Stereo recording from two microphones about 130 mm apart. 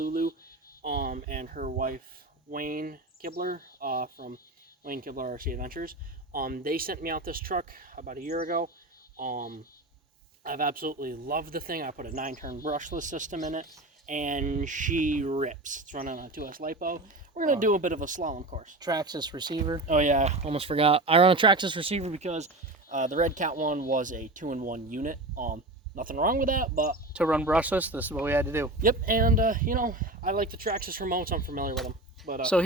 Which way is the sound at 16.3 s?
90° right.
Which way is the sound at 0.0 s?
90° right.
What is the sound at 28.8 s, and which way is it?
Speech, 90° right.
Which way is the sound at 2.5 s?
90° right.